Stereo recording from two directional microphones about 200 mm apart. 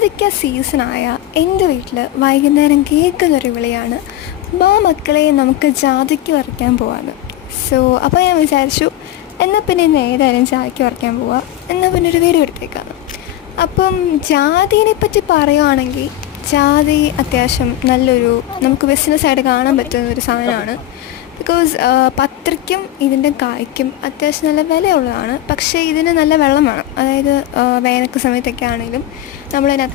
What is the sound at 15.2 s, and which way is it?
Speech, 60° left (ahead or behind).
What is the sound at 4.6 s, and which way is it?
Speech, 55° left (ahead or behind).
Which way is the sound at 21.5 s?
55° left (ahead or behind).